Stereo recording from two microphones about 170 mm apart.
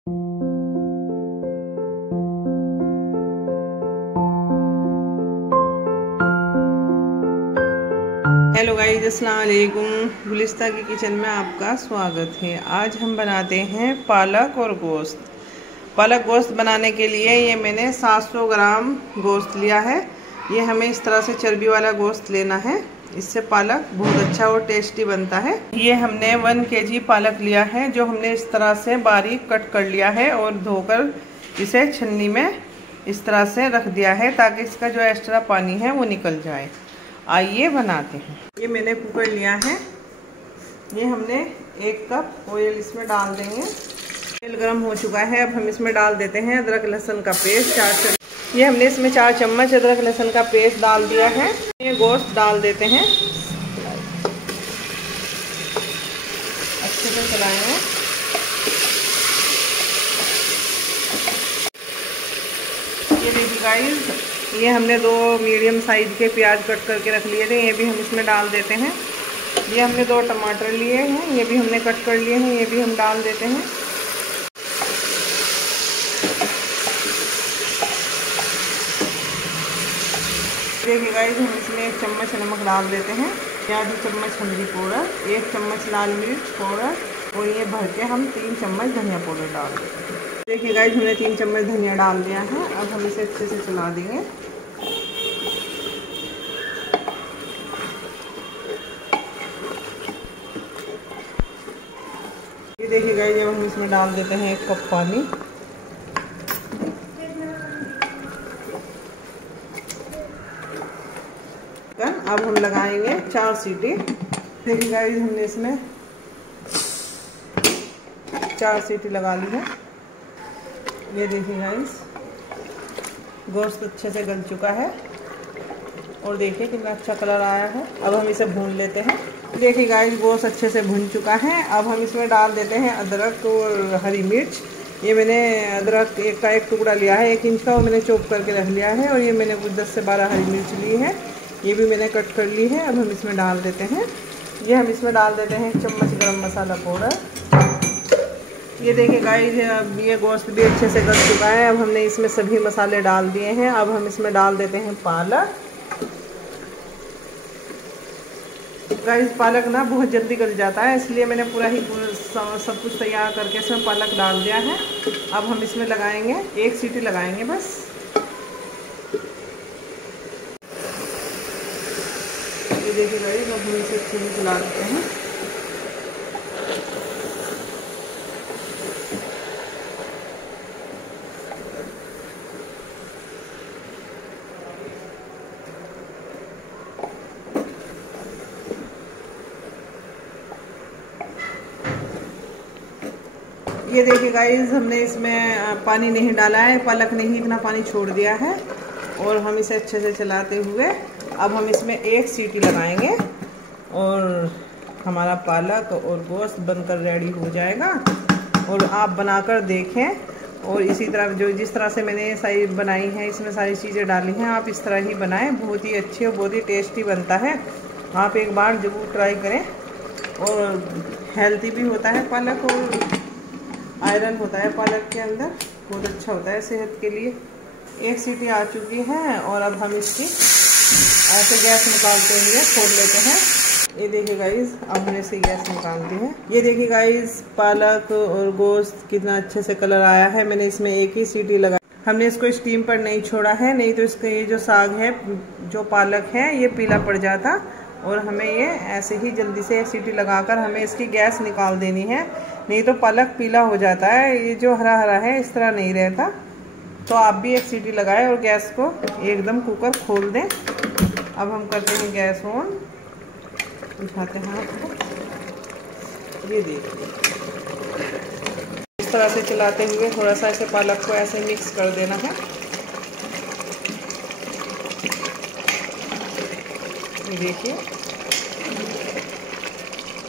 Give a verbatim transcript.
Hello guys, अस्सलाम वालेकुम। गुलिस्ता की किचन में आपका स्वागत है। आज हम बनाते हैं पालक और गोश्त। पालक गोश्त बनाने के लिए ये मैंने सात सौ ग्राम गोश्त लिया है। ये हमें इस तरह से चर्बी वाला गोश्त लेना है, इससे पालक बहुत अच्छा और टेस्टी बनता है। ये हमने वन केजी पालक लिया है, जो हमने इस तरह से बारीक कट कर लिया है और धोकर इसे छन्नी में इस तरह से रख दिया है, ताकि इसका जो एक्स्ट्रा पानी है वो निकल जाए। आइए बनाते हैं। ये मैंने कुकर लिया है, ये हमने एक कप ऑयल इसमें डाल देंगे। तेल गरम हो चुका है, अब हम इसमें डाल देते हैं अदरक लहसुन का पेस्ट चार चम्मच। ये हमने इसमें चार चम्मच अदरक लहसुन का पेस्ट डाल दिया है। ये गोश्त डाल देते हैं, अच्छे से चलाएंगे। ये देखिए गाइस, ये हमने दो मीडियम साइज के प्याज कट करके रख लिए थे, ये भी हम इसमें डाल देते हैं। ये हमने दो टमाटर लिए हैं, ये भी हमने कट कर लिए हैं, ये भी हम डाल देते हैं। देखिए गाइस, हम इसमें एक चम्मच नमक डाल देते हैं, आधी चम्मच हल्दी पाउडर, एक चम्मच लाल मिर्च पाउडर, और ये भर के हम तीन चम्मच धनिया पाउडर डाल देते हैं। देखिए गाइस, हमने तीन चम्मच धनिया डाल दिया है। अब हम इसे अच्छे से चला देंगे। ये देखिए गाइस, जब हम इसमें डाल देते हैं एक कप पानी। अब हम लगाएंगे चार सीटी। देखिए गाइस, हमने इसमें चार सीटी लगा ली है। ये देखिए गाइस, गोश्त अच्छे से गल चुका है और देखिए कितना अच्छा कलर आया है। अब हम इसे भून लेते हैं। देखिए गाइस, गोश्त अच्छे से भून चुका है। अब हम इसमें डाल देते हैं अदरक और हरी मिर्च। ये मैंने अदरक एक का एक टुकड़ा लिया है, एक इंच का, वो मैंने चॉप करके रख लिया है। और ये मैंने कुछ दस से बारह हरी मिर्च ली है, ये भी मैंने कट कर ली है। अब हम इसमें डाल देते हैं। ये हम इसमें डाल देते हैं एक चम्मच गरम मसाला पाउडर। ये देखिए गाइस, अब ये गोश्त भी अच्छे से गल चुका है। अब हमने इसमें सभी मसाले डाल दिए हैं। अब हम इसमें डाल देते हैं पालक। गाइस, पालक ना बहुत जल्दी गल जाता है, इसलिए मैंने पूरा ही सब कुछ तैयार करके इसमें पालक डाल दिया है। अब हम इसमें लगाएंगे, एक सीटी लगाएंगे बस। ये देखिए गाइस, अब हम इसे अच्छे से चला देते हैं। ये देखिए गाइस, हमने इसमें पानी नहीं डाला है, पालक ने ही इतना पानी छोड़ दिया है। और हम इसे अच्छे से चलाते हुए अब हम इसमें एक सीटी लगाएंगे और हमारा पालक और गोश्त बनकर रेडी हो जाएगा। और आप बनाकर देखें, और इसी तरह जो जिस तरह से मैंने सारी बनाई है, इसमें सारी चीज़ें डाली हैं, आप इस तरह ही बनाएं। बहुत ही अच्छी और बहुत ही टेस्टी बनता है। आप एक बार ज़रूर ट्राई करें। और हेल्दी भी होता है पालक, और आयरन होता है पालक के अंदर, बहुत अच्छा होता है सेहत के लिए। एक सीटी आ चुकी है और अब हम इसकी ऐसे गैस निकालते हुए खोल लेते हैं। ये देखिए गाइस, अब हमने इसकी गैस निकाल दी है। ये देखिए गाइस, पालक और गोश्त कितना अच्छे से कलर आया है। मैंने इसमें एक ही सीटी लगाई, हमने इसको स्टीम पर नहीं छोड़ा है, नहीं तो इसका ये जो साग है, जो पालक है, ये पीला पड़ जाता। और हमें ये ऐसे ही जल्दी से एक सीटी लगाकर हमें इसकी गैस निकाल देनी है, नहीं तो पालक पीला हो जाता है। ये जो हरा हरा है इस तरह नहीं रहता। तो आप भी एक सीटी लगाएं और गैस को एकदम कुकर खोल दें। अब हम करते हैं गैस ऑन, उठाते हैं हाथ को। ये देखिए, इस तरह से चलाते हुए थोड़ा सा ऐसे पालक को ऐसे मिक्स कर देना है। देखिए,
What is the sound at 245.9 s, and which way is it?
A woman's voice, 10° left (ahead or behind).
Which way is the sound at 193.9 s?
15° left (ahead or behind).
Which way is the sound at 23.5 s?
15° left (ahead or behind).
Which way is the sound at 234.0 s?
20° left (ahead or behind).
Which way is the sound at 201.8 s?
35° left (ahead or behind).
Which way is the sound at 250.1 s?
5° left (ahead or behind).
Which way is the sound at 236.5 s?
20° left (ahead or behind).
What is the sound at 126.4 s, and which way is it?
Speech, 35° left (ahead or behind).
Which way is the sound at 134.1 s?
10° left (ahead or behind).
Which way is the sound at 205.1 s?
35° left (ahead or behind).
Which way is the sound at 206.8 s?
30° left (ahead or behind).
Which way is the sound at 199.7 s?
30° left (ahead or behind).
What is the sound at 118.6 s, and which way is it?
Speech, 15° left (ahead or behind).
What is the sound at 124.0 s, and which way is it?
Speech, 40° left (ahead or behind).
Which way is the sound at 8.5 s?
25° left (ahead or behind).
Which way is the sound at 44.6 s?
5° left (ahead or behind).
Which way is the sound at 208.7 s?
15° left (ahead or behind).